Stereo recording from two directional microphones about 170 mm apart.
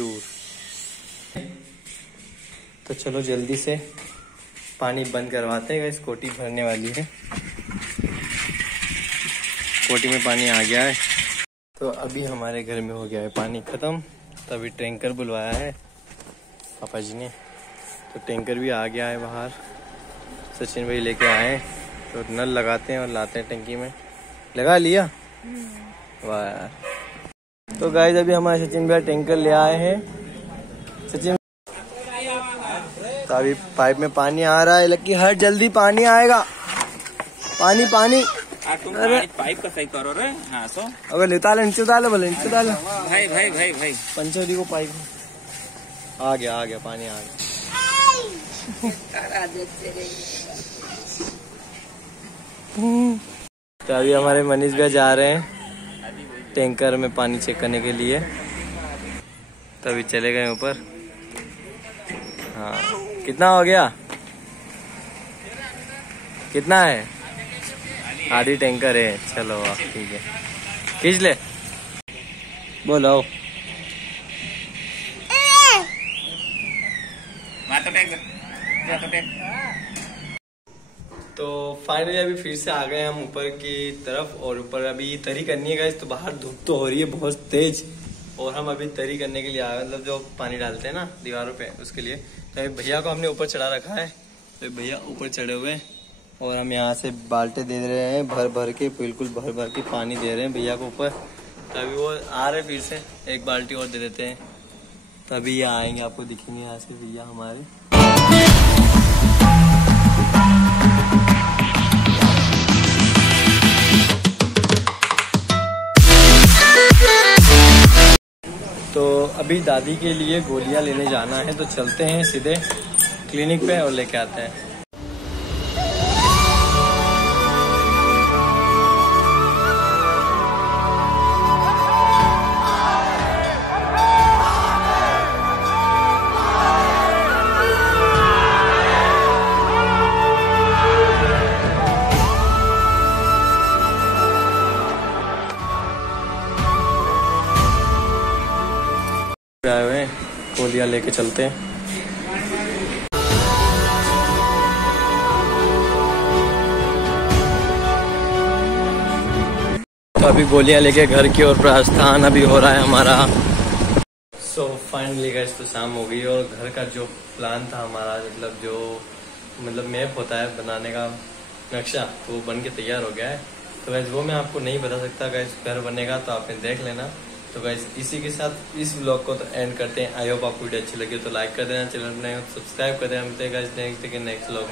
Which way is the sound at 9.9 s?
5° left (ahead or behind).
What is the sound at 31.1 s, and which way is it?
Speech, 10° right (ahead or behind).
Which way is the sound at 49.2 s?
75° left (ahead or behind).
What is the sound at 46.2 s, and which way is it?
Speech, centre (ahead or behind).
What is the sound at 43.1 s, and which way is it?
Speech, 75° left (ahead or behind).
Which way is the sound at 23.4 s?
20° left (ahead or behind).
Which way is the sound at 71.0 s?
5° left (ahead or behind).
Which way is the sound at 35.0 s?
35° left (ahead or behind).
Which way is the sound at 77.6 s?
60° left (ahead or behind).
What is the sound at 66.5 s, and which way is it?
Speech, 10° left (ahead or behind).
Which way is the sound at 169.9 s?
5° left (ahead or behind).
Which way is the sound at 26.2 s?
5° left (ahead or behind).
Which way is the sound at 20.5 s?
Centre (ahead or behind).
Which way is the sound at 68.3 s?
10° left (ahead or behind).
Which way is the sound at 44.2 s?
25° left (ahead or behind).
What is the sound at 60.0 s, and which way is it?
Speech, 5° left (ahead or behind).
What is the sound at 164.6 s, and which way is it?
A man's voice, centre (ahead or behind).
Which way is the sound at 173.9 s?
Centre (ahead or behind).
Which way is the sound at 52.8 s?
Centre (ahead or behind).